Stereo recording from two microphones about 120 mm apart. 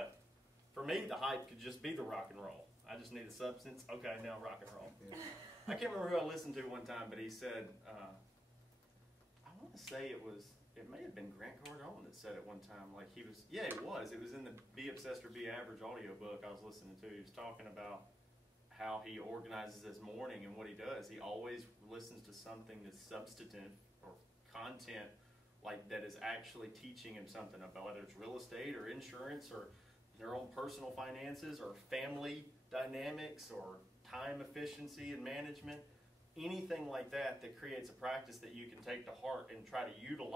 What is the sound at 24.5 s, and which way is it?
Speech, centre (ahead or behind).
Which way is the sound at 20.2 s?
Centre (ahead or behind).